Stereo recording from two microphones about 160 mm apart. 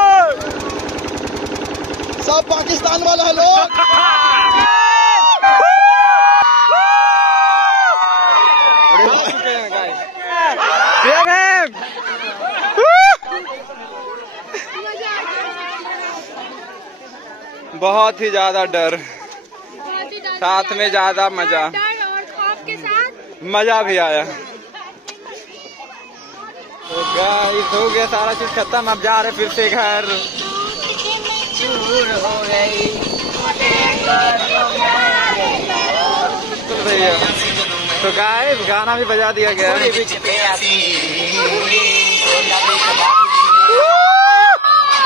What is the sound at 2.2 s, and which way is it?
Speech, 35° right (ahead or behind).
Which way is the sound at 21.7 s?
70° right (ahead or behind).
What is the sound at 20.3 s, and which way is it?
Speech, centre (ahead or behind).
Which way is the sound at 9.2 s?
45° right (ahead or behind).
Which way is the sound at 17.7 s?
5° left (ahead or behind).